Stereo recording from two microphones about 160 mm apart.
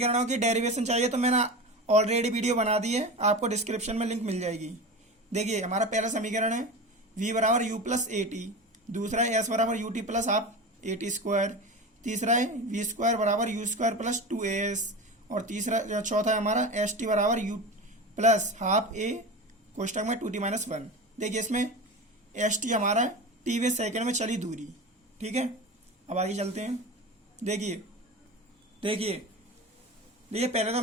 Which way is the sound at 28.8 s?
35° right (ahead or behind).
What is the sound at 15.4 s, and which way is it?
Speech, 50° right (ahead or behind).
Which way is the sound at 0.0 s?
45° right (ahead or behind).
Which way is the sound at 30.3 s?
40° right (ahead or behind).